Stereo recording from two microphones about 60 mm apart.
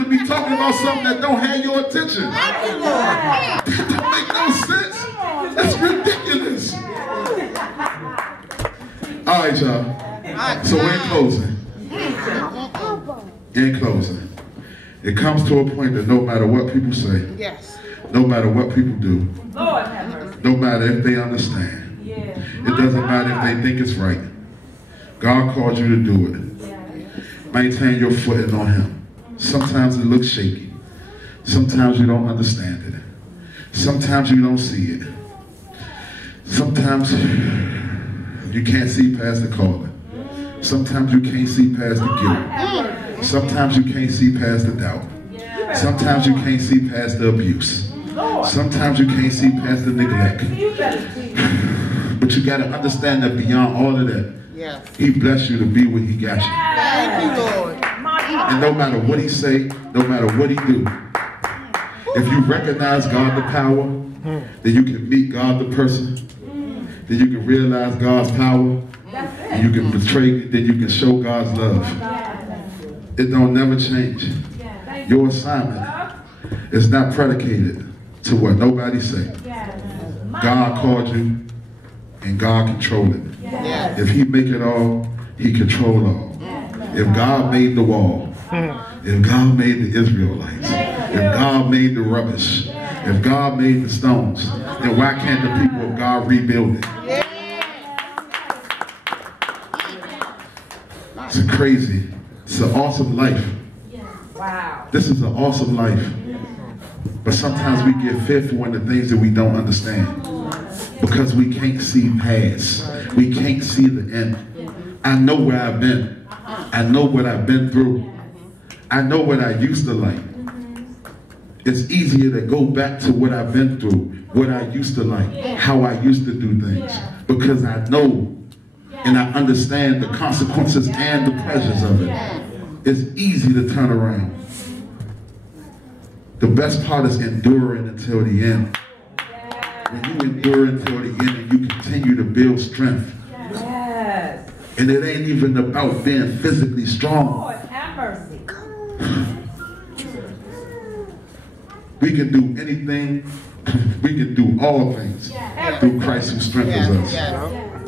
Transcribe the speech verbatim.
be talking about something that don't have your attention. That don't make no sense. That's ridiculous. All right, y'all. So in closing, in closing, it comes to a point that no matter what people say, yes, no matter what people do, Lord have mercy, no matter if they understand, yeah, it doesn't matter if they think it's right. God called you to do it. Maintain your footing on Him. Sometimes it looks shaky. Sometimes you don't understand it. Sometimes you don't see it. Sometimes you can't see past the calling. Sometimes you can't see past the guilt. Sometimes you can't see past the doubt. Sometimes you can't see past the abuse. Sometimes you can't see past the neglect. But you got to understand that beyond all of that, He blessed you to be where He got you. Thank you, Lord. And no matter what He say, no matter what He do, if you recognize God the power, then you can meet God the person. Then you can realize God's power. And you can betray, then you can show God's love. It don't never change. Your assignment is not predicated to what nobody say. God called you and God controlled it. If He make it all, He control all. If God made the wall, if God made the Israelites, if God made the rubbish, if God made the stones, then why can't the people of God rebuild it? It's a crazy, it's an awesome life. Wow. This is an awesome life. But sometimes we get fearful in the things that we don't understand. Because we can't see past. We can't see the end. I know where I've been. I know what I've been through. I know what I used to like. It's easier to go back to what I've been through, what I used to like, how I used to do things. Because I know and I understand the consequences and the pleasures of it. It's easy to turn around. The best part is enduring until the end. When you endure until the end and you continue to build strength. Yes. And it ain't even about being physically strong. Lord, have mercy. We can do anything. We can do all things through Christ who strengthens us.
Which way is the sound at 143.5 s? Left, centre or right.
Right.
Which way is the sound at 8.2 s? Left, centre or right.
Right.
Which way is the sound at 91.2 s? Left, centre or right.
Left.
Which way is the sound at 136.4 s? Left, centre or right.
Left.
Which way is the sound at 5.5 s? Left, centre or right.
Left.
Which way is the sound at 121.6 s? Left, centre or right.
Left.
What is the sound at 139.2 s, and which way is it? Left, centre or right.
Clapping, right.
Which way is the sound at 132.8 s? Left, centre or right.
Left.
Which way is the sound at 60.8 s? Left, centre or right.
Right.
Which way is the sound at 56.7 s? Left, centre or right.
Centre.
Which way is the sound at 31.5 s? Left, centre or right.
Left.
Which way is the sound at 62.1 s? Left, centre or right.
Left.